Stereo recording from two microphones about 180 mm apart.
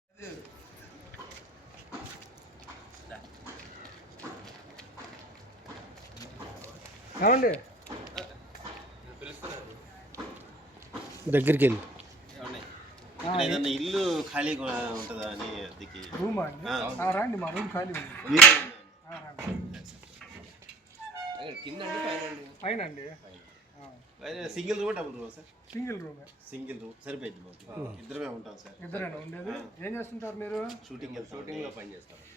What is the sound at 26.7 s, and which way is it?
Speech, 10° right (ahead or behind).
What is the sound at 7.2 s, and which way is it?
Speech, 50° left (ahead or behind).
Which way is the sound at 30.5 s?
Centre (ahead or behind).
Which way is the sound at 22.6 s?
35° left (ahead or behind).